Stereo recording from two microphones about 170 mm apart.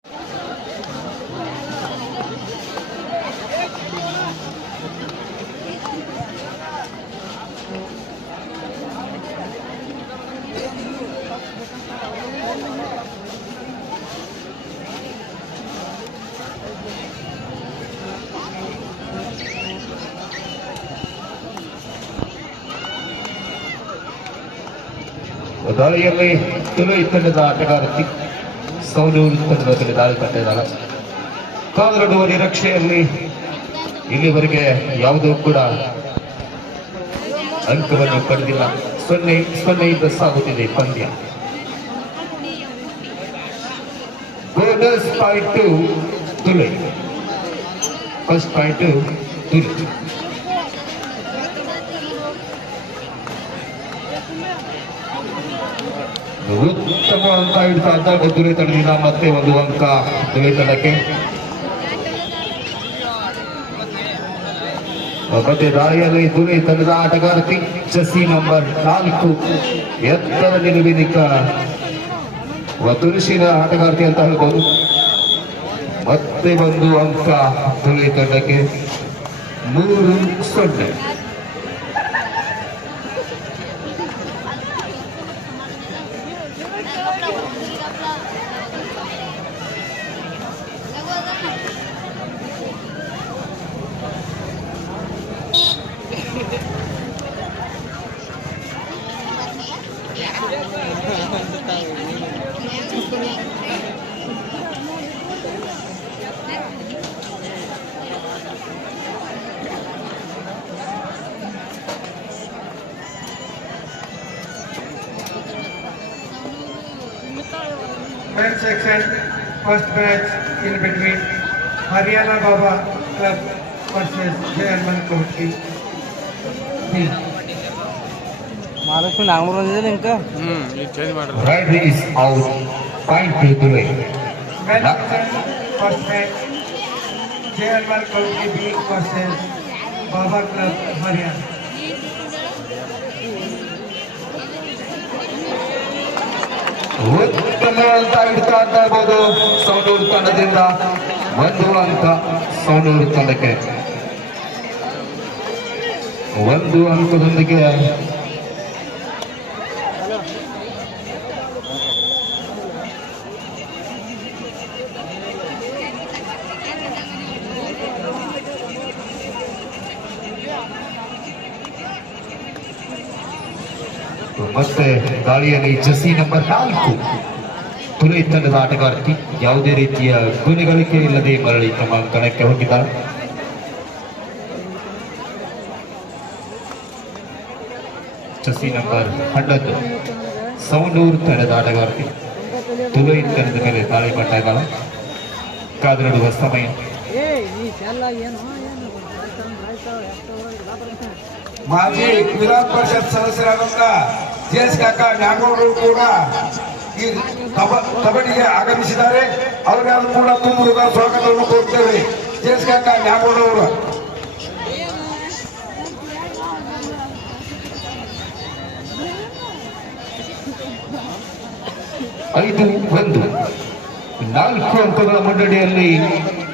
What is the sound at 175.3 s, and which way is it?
A man's voice, 60° right (ahead or behind).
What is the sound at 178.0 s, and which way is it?
A man's voice, 70° right (ahead or behind).